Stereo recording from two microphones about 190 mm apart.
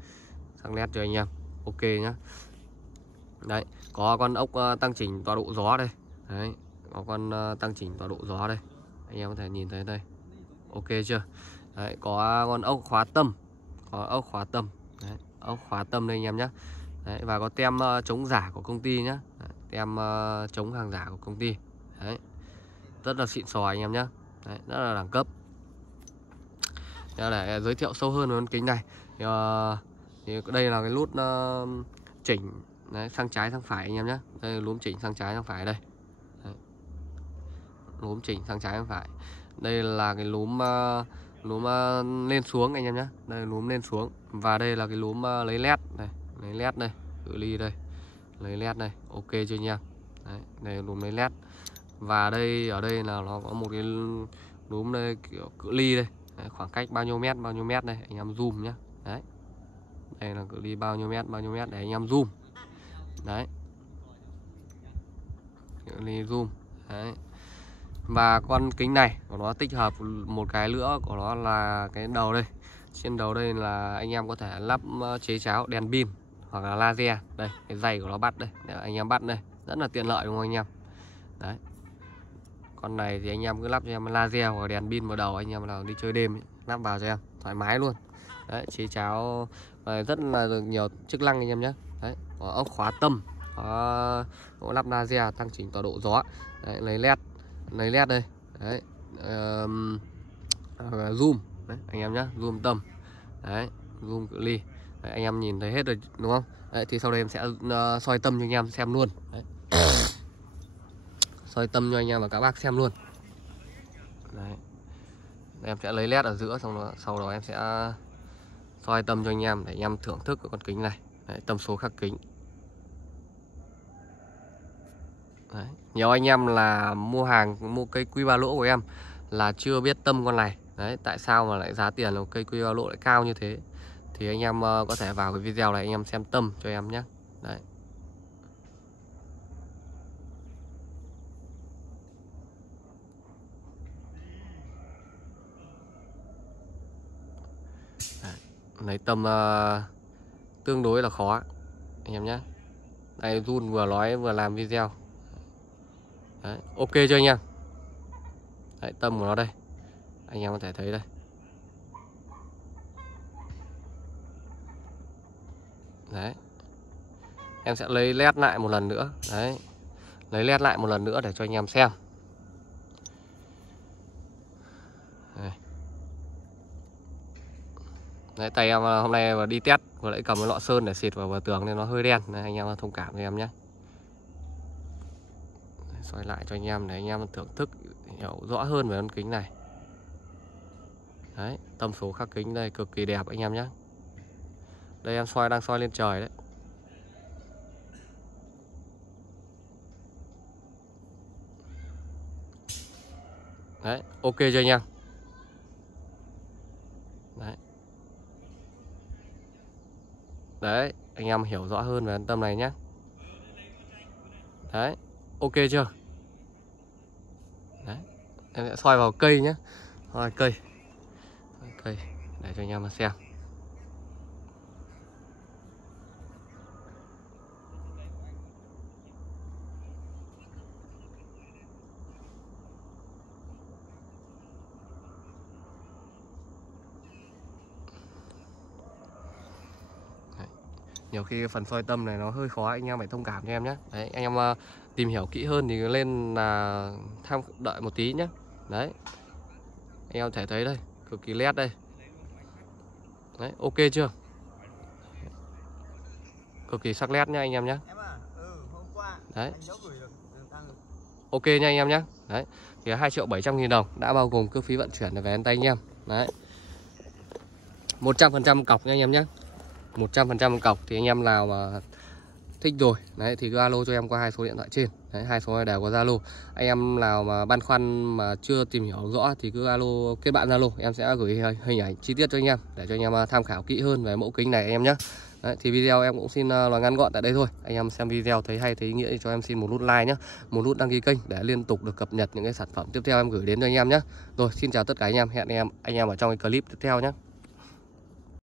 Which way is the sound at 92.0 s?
25° right (ahead or behind).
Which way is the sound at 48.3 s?
5° right (ahead or behind).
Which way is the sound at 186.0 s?
10° right (ahead or behind).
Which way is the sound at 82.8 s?
10° right (ahead or behind).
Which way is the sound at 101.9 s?
10° right (ahead or behind).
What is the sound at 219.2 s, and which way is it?
Speech, 20° right (ahead or behind).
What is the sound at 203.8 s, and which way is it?
Speech, 10° right (ahead or behind).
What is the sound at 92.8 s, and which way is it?
Speech, 10° right (ahead or behind).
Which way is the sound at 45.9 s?
5° right (ahead or behind).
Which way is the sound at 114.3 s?
10° right (ahead or behind).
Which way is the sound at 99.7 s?
5° right (ahead or behind).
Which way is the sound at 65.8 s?
5° right (ahead or behind).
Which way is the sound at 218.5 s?
5° left (ahead or behind).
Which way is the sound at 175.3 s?
5° right (ahead or behind).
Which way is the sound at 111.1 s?
25° right (ahead or behind).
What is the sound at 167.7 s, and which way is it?
Speech, 5° right (ahead or behind).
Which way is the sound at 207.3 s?
10° right (ahead or behind).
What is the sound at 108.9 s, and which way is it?
Fart, 30° right (ahead or behind).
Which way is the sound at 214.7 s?
10° right (ahead or behind).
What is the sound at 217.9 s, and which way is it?
Speech, 10° right (ahead or behind).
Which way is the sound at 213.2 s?
55° right (ahead or behind).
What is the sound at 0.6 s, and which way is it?
Speech, 10° right (ahead or behind).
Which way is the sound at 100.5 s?
20° right (ahead or behind).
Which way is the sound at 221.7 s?
5° right (ahead or behind).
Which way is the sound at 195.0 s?
10° right (ahead or behind).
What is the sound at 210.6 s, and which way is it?
Speech, 10° right (ahead or behind).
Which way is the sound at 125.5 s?
10° right (ahead or behind).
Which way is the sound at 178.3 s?
5° right (ahead or behind).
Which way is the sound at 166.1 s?
5° right (ahead or behind).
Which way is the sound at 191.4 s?
5° right (ahead or behind).